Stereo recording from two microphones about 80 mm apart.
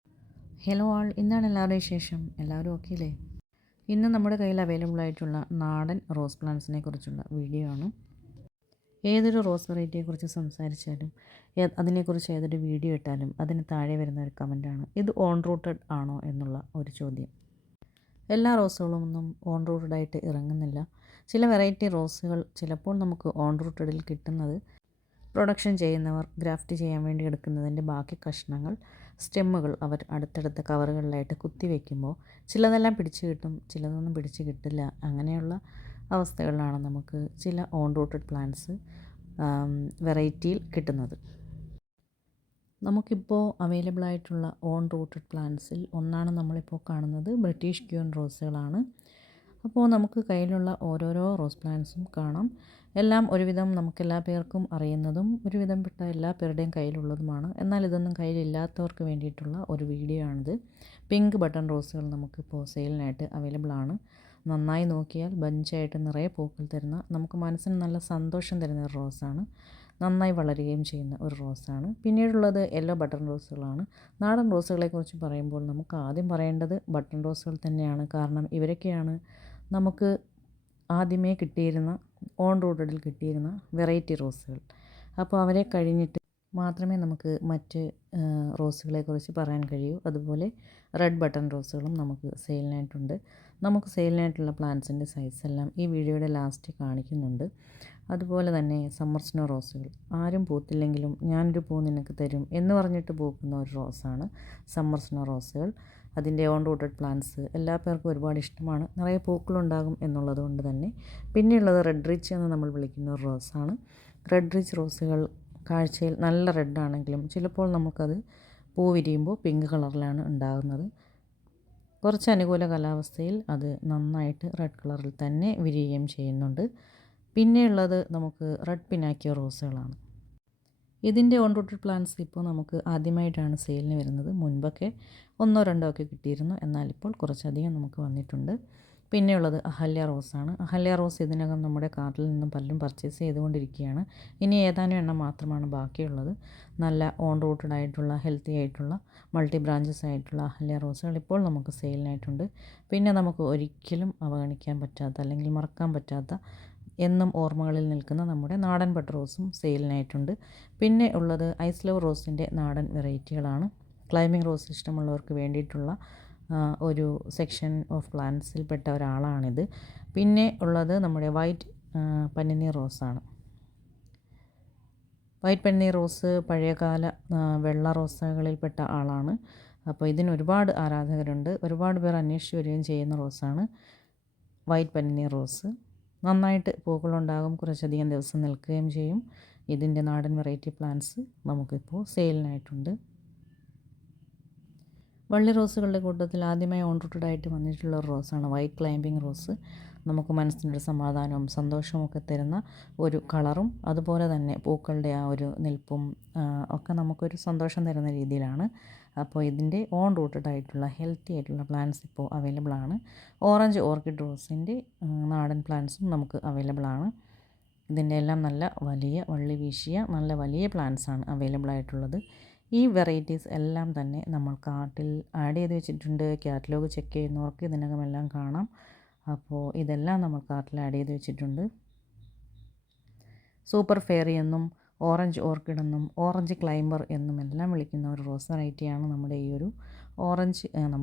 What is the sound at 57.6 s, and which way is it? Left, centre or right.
Speech, left.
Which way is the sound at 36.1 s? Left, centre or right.
Left.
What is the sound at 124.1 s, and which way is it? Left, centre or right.
Speech, left.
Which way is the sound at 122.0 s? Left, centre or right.
Left.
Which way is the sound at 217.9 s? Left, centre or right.
Left.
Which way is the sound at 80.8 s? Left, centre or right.
Left.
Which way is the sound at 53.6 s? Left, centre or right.
Left.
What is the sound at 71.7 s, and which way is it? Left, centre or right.
Speech, left.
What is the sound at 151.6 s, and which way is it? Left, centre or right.
A woman's voice, left.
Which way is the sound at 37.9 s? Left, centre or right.
Left.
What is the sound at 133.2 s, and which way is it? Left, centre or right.
Speech, left.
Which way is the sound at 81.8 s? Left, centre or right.
Left.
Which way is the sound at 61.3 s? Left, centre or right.
Left.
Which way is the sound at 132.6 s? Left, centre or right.
Left.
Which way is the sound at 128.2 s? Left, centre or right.
Left.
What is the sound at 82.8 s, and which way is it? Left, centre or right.
Speech, left.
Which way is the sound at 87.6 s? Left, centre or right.
Left.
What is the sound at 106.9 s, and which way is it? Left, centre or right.
Speech, left.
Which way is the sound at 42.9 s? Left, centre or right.
Left.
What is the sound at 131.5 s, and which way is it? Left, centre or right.
Speech, left.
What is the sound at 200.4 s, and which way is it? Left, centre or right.
Speech, left.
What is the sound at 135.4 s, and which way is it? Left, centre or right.
Speech, left.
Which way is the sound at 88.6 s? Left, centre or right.
Left.